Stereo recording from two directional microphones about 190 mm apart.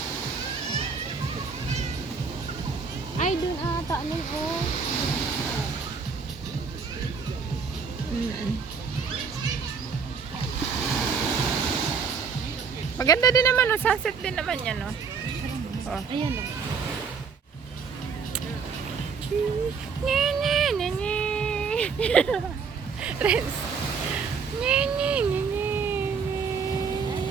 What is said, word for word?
Ay, dun ata nun, oh. Mm-mm. Maganda din naman, oh. Sunset din naman yan, oh. Oh. Ayan, oh. Nye, nye, nye, nye. Renz. Nye, nye, nye, nye.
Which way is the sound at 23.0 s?
5° right (ahead or behind).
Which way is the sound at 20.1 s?
Centre (ahead or behind).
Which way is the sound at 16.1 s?
25° right (ahead or behind).